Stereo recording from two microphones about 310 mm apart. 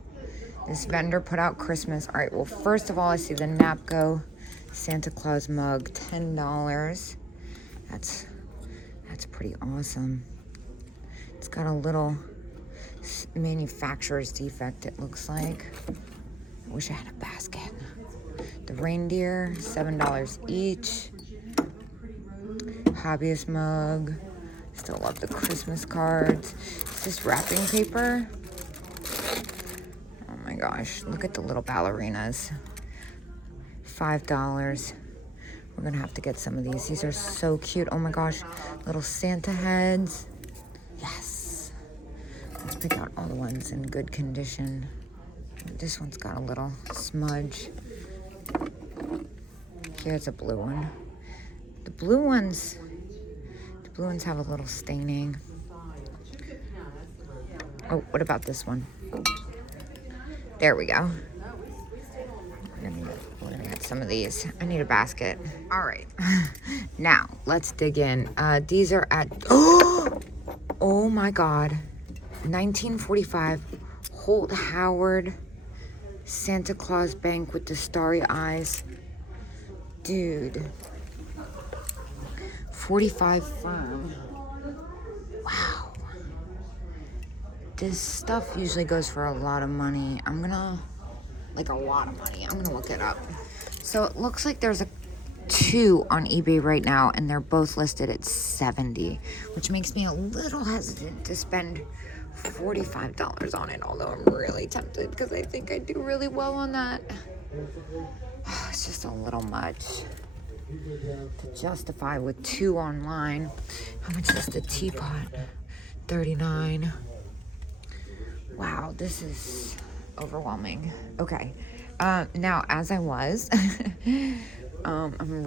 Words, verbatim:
This vendor put out Christmas. All right, well, first of all, I see the Napco Santa Claus mug, ten dollars. That's, that's pretty awesome. It's got a little manufacturer's defect, it looks like. I wish I had a basket. The reindeer, seven dollars each. Hobbyist mug. Still love the Christmas cards. Is this wrapping paper? Oh my gosh, look at the little ballerinas. five dollars. We're gonna have to get some of these. These are so cute. Oh my gosh, little Santa heads. Yes. Let's pick out all the ones in good condition. This one's got a little smudge. Here's a blue one. The blue ones, the blue ones have a little staining. Oh, what about this one? There we go. We're gonna get, we're gonna get some of these. I need a basket. All right, now let's dig in. Uh, these are at, oh, oh my God, nineteen forty-five, Holt Howard Santa Claus bank with the starry eyes. Dude, forty-five firm. Wow. This stuff usually goes for a lot of money. I'm gonna, like a lot of money. I'm gonna look it up. So it looks like there's a two on eBay right now, and they're both listed at seventy, which makes me a little hesitant to spend forty-five dollars on it, although I'm really tempted because I think I do really well on that. It's just a little much to justify with two online. How much is the teapot? thirty-nine. Wow, this is overwhelming. Okay, uh, now as I was, um, I'm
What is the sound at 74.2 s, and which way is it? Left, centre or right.
Speech, left.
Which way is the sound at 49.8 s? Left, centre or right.
Centre.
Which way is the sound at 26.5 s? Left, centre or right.
Centre.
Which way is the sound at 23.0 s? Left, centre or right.
Centre.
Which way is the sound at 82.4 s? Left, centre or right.
Centre.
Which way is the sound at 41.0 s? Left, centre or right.
Centre.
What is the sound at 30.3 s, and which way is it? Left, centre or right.
Speech, centre.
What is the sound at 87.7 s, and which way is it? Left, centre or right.
A woman's voice, centre.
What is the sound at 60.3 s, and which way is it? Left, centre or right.
A woman's voice, centre.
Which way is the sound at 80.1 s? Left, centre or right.
Centre.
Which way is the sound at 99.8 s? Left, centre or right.
Centre.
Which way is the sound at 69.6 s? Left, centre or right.
Left.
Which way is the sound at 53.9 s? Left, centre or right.
Centre.